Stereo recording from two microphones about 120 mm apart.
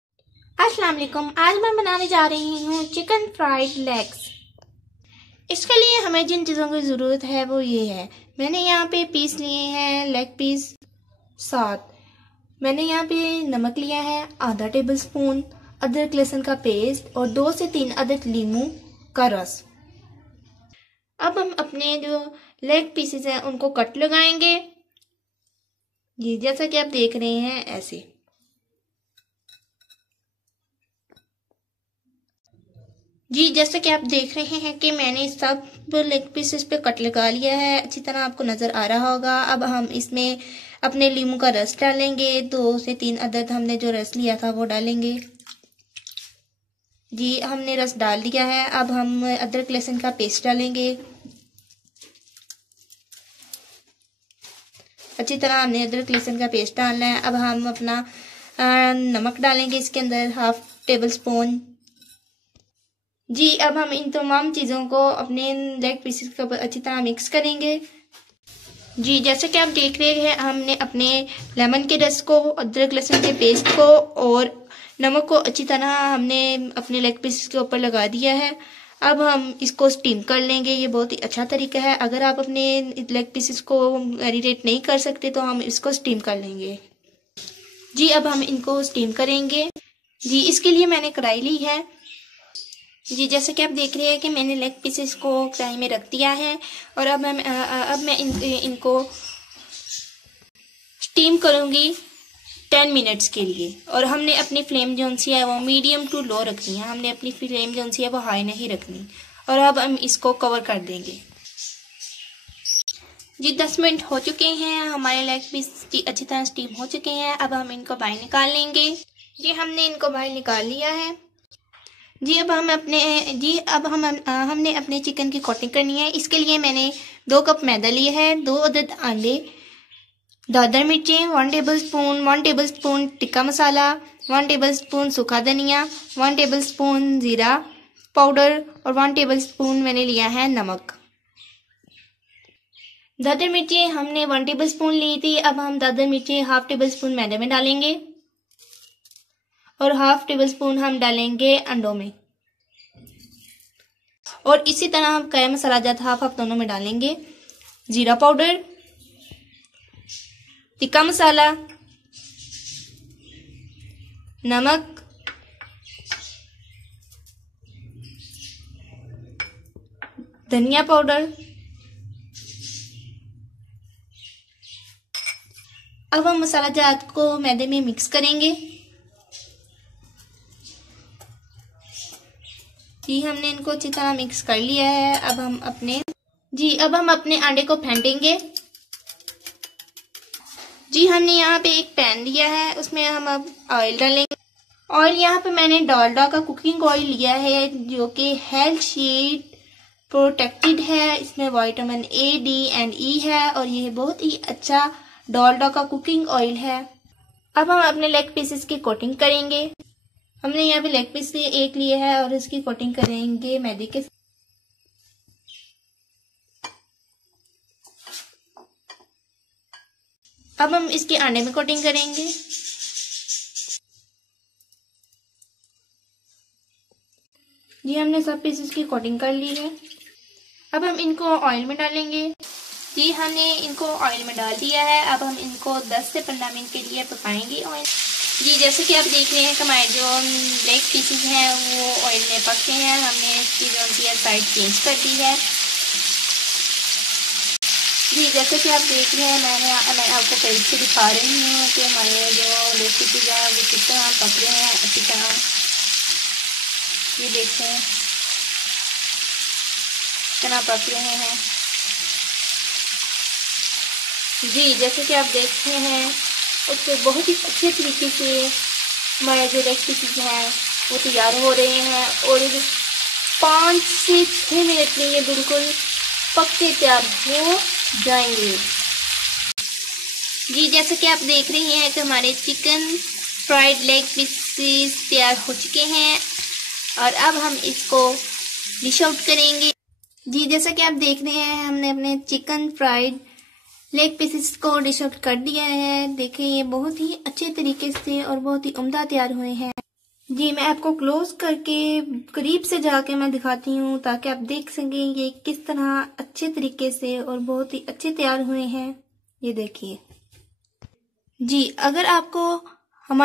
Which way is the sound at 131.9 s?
35° right (ahead or behind).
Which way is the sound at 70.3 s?
15° left (ahead or behind).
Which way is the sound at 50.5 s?
10° right (ahead or behind).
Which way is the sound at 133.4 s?
5° right (ahead or behind).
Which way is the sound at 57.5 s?
Centre (ahead or behind).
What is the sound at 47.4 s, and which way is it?
Speech, 15° left (ahead or behind).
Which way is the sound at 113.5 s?
Centre (ahead or behind).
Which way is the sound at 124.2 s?
5° right (ahead or behind).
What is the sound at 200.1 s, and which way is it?
A woman's voice, 10° left (ahead or behind).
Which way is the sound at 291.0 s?
25° right (ahead or behind).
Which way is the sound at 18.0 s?
5° right (ahead or behind).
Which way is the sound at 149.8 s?
Centre (ahead or behind).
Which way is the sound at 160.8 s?
Centre (ahead or behind).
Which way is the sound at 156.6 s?
Centre (ahead or behind).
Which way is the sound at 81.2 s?
15° left (ahead or behind).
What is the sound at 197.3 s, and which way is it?
A woman's voice, 5° left (ahead or behind).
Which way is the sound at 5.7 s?
15° left (ahead or behind).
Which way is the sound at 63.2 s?
Centre (ahead or behind).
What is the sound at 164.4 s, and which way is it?
A woman's voice, 5° left (ahead or behind).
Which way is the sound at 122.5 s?
20° right (ahead or behind).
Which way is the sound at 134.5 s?
10° right (ahead or behind).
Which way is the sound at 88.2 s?
15° left (ahead or behind).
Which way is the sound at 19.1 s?
5° left (ahead or behind).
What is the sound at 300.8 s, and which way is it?
Speech, 5° right (ahead or behind).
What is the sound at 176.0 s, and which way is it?
A woman's voice, 5° left (ahead or behind).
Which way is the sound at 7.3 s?
15° left (ahead or behind).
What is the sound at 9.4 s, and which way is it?
Child singing, 20° left (ahead or behind).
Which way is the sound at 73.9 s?
20° left (ahead or behind).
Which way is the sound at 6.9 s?
5° left (ahead or behind).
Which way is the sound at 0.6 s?
Centre (ahead or behind).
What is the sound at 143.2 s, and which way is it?
A woman's voice, centre (ahead or behind).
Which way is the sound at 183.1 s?
Centre (ahead or behind).